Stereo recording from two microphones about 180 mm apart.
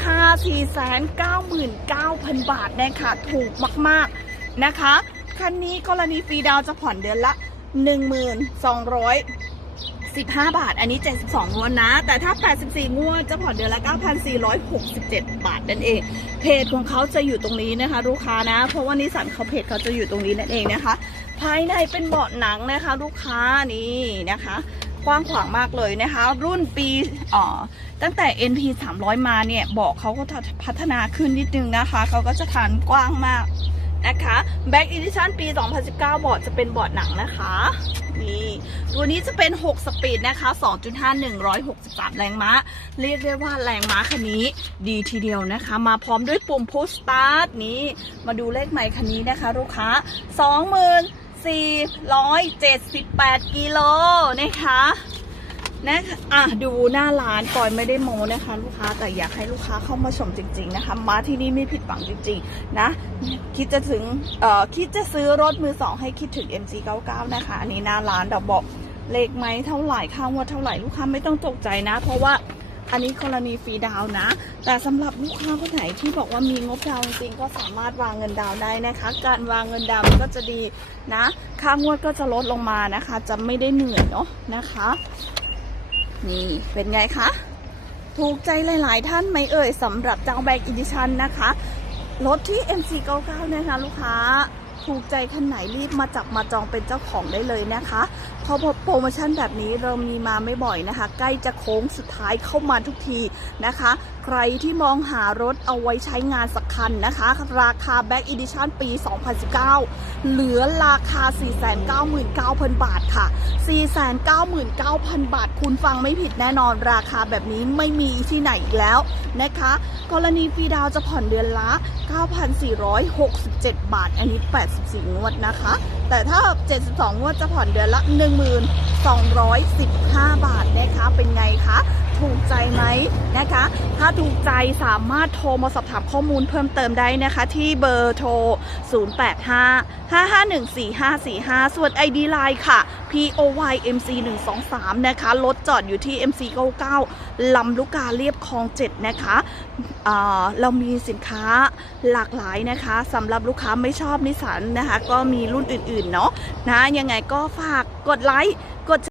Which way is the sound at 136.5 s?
5° right (ahead or behind).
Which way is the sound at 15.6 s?
Centre (ahead or behind).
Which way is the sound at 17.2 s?
Centre (ahead or behind).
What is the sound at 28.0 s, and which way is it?
A woman's voice, centre (ahead or behind).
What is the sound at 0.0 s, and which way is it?
A woman's voice, 15° right (ahead or behind).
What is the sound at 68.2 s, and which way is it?
A woman's voice, 15° right (ahead or behind).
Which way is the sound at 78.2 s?
20° right (ahead or behind).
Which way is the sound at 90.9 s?
15° right (ahead or behind).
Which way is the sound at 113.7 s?
15° right (ahead or behind).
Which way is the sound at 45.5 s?
5° left (ahead or behind).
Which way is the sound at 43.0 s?
5° left (ahead or behind).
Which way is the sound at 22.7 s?
5° right (ahead or behind).